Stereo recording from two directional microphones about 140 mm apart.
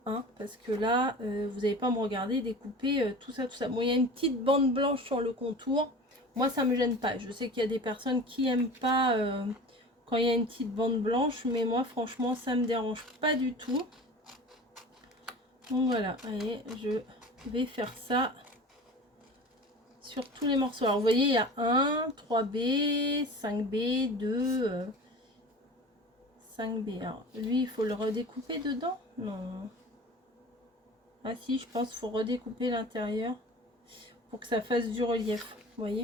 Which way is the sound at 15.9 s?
35° right (ahead or behind).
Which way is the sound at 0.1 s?
35° right (ahead or behind).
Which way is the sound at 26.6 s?
35° right (ahead or behind).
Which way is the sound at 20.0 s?
35° right (ahead or behind).